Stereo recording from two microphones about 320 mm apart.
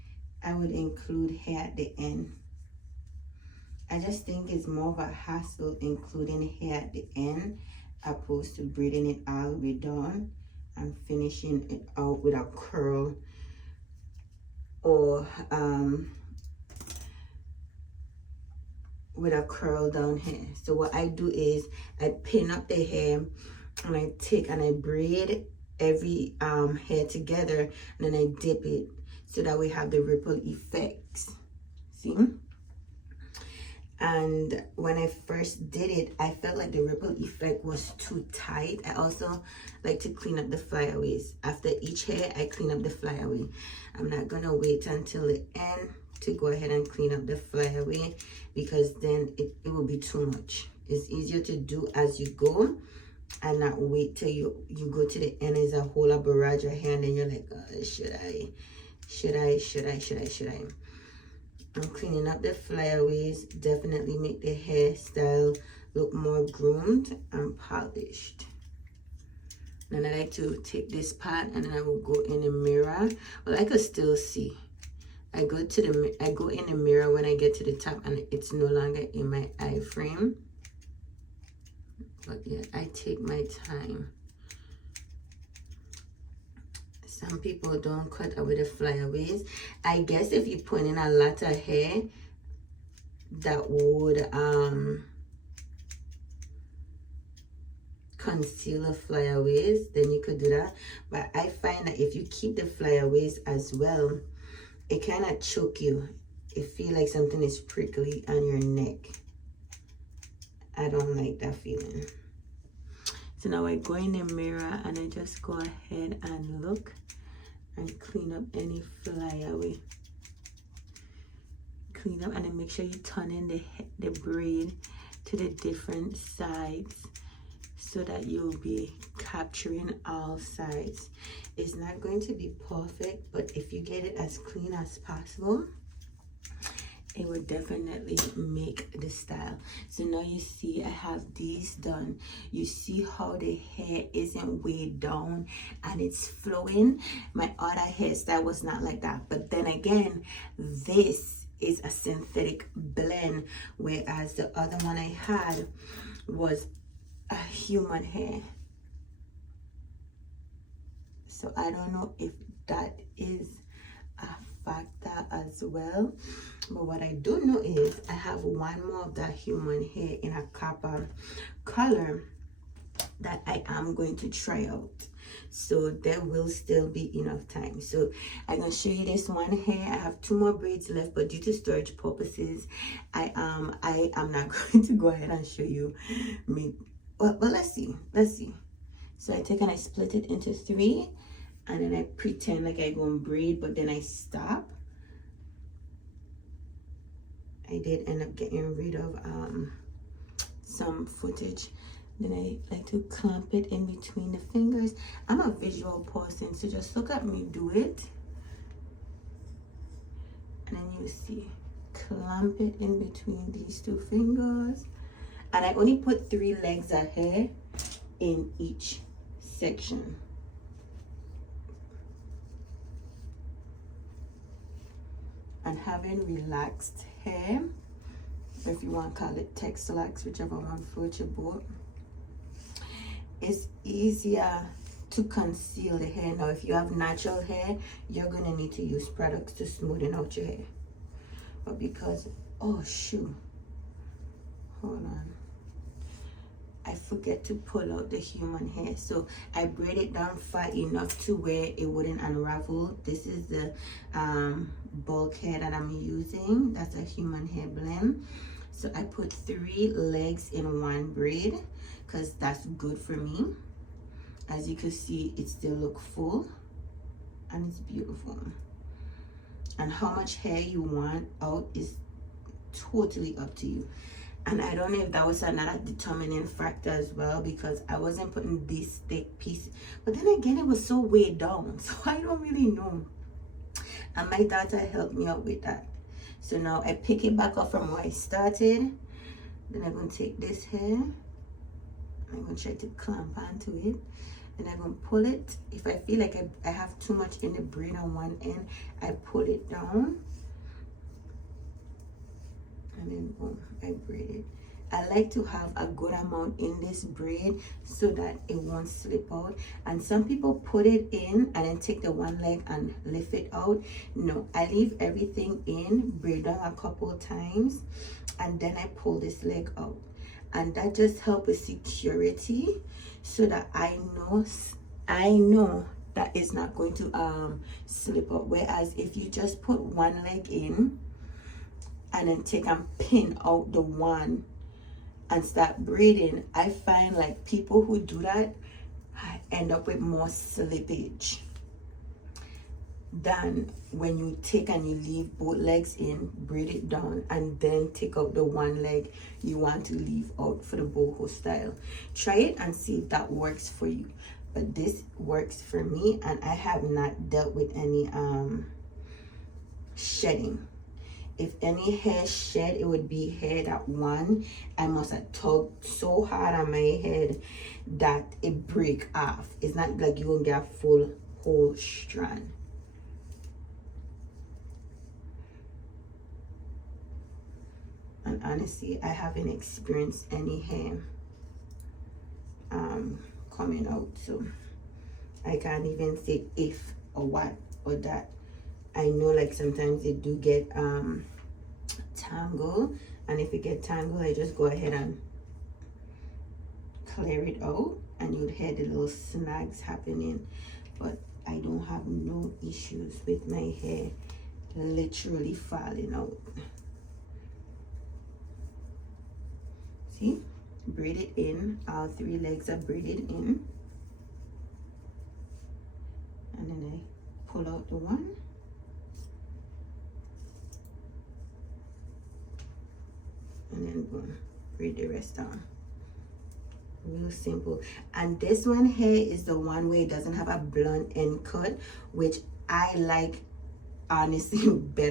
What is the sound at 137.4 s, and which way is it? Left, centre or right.
Speech, centre.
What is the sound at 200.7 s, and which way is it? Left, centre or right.
Speech, centre.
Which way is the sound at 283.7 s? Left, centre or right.
Centre.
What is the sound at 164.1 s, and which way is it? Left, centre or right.
A woman's voice, centre.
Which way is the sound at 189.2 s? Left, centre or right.
Centre.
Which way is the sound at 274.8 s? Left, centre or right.
Centre.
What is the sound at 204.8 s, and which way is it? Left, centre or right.
Speech, centre.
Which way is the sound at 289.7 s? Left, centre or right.
Centre.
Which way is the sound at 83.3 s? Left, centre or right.
Centre.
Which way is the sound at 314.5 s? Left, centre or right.
Centre.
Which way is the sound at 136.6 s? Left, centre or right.
Centre.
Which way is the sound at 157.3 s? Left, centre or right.
Centre.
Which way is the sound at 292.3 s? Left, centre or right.
Centre.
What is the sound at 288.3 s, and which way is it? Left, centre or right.
A woman's voice, centre.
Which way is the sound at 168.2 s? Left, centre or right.
Centre.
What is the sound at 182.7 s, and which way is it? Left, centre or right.
Speech, centre.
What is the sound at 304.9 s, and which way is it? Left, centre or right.
Speech, centre.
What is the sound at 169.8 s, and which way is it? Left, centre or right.
Speech, centre.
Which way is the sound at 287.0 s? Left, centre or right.
Left.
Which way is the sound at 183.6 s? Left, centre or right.
Centre.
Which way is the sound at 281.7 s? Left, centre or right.
Centre.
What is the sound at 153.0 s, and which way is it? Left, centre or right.
Speech, centre.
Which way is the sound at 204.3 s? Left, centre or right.
Left.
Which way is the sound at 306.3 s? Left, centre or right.
Centre.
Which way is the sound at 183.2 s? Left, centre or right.
Centre.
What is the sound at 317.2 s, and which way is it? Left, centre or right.
Speech, centre.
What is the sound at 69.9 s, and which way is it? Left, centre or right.
Speech, centre.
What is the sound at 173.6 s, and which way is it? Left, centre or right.
Speech, centre.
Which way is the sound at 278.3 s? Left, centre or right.
Left.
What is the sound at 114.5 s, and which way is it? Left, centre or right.
Speech, centre.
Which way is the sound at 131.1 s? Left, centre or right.
Centre.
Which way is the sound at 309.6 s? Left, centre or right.
Centre.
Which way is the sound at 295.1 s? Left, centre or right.
Centre.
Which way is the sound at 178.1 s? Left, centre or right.
Centre.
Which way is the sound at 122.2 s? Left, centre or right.
Centre.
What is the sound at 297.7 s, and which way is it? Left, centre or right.
Speech, centre.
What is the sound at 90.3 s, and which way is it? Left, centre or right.
Speech, centre.